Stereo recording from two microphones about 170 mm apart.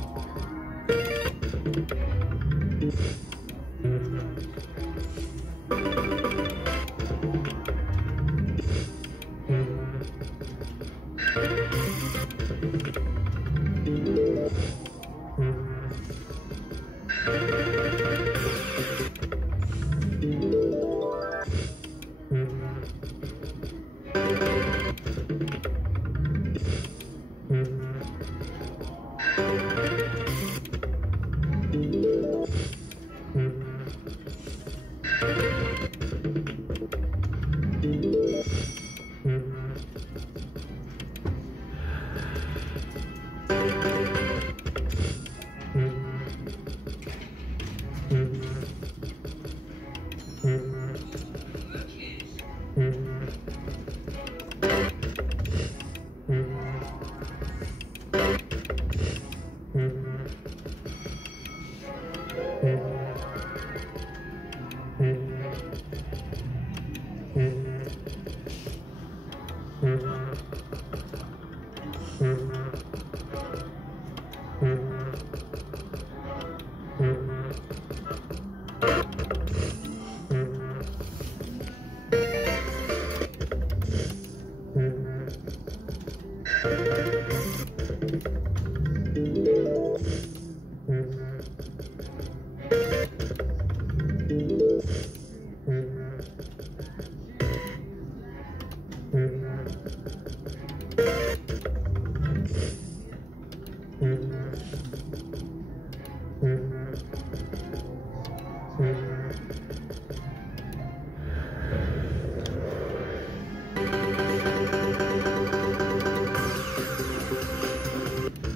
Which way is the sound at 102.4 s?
5° left (ahead or behind).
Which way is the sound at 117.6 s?
5° left (ahead or behind).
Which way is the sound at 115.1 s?
20° right (ahead or behind).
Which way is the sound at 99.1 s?
15° right (ahead or behind).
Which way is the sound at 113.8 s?
10° left (ahead or behind).